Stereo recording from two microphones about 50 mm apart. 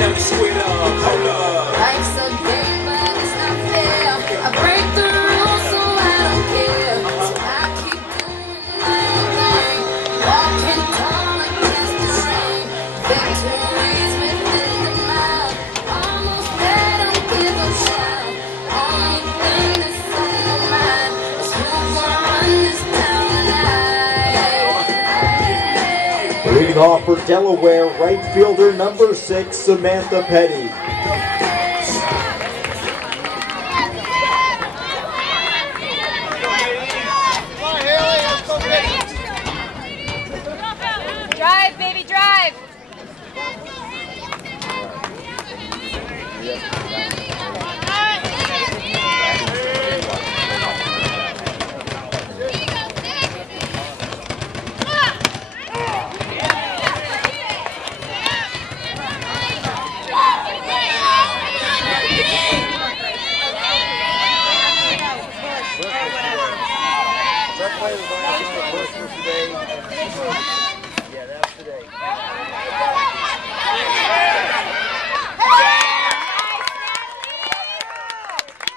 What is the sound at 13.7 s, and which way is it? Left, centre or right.
Music, right.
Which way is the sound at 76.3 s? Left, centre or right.
Left.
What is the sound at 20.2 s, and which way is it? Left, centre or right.
Music, right.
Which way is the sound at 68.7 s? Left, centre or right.
Centre.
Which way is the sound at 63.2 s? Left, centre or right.
Centre.